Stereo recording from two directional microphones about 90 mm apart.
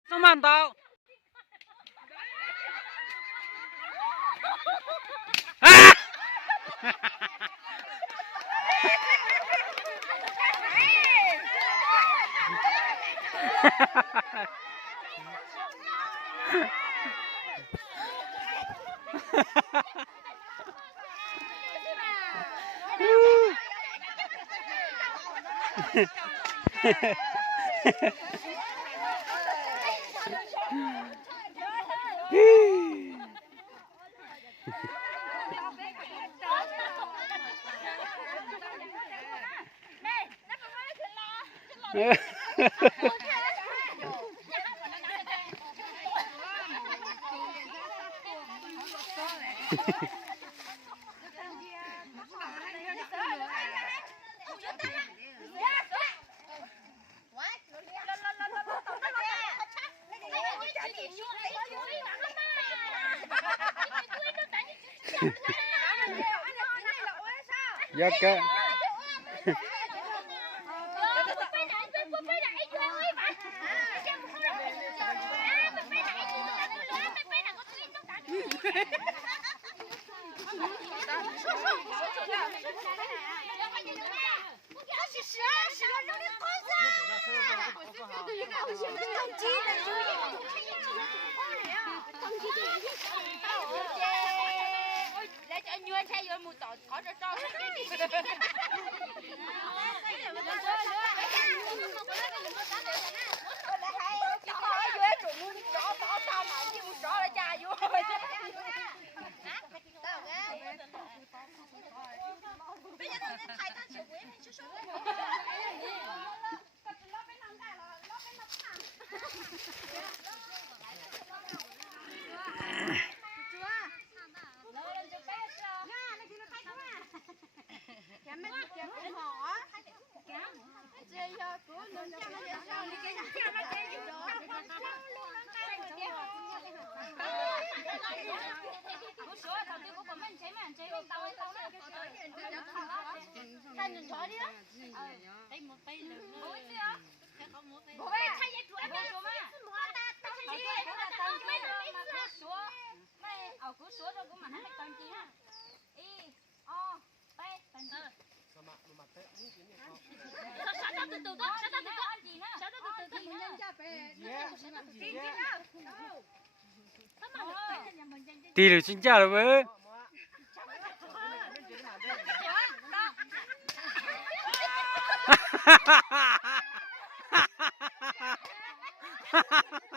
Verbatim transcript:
Mantap. Ah! Dạ cơ. Đi được xin chào rồi.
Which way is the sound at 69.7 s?
20° right (ahead or behind).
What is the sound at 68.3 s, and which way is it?
Run, 65° right (ahead or behind).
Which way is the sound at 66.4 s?
20° right (ahead or behind).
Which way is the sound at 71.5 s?
60° right (ahead or behind).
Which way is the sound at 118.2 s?
55° left (ahead or behind).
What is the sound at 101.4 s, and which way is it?
Children playing, 30° left (ahead or behind).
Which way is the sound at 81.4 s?
25° left (ahead or behind).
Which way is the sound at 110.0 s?
50° left (ahead or behind).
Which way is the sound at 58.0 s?
25° right (ahead or behind).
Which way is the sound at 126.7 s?
10° left (ahead or behind).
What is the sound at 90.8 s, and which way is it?
Run, 65° right (ahead or behind).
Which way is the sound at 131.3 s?
5° left (ahead or behind).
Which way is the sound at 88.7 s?
30° left (ahead or behind).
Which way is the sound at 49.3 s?
40° right (ahead or behind).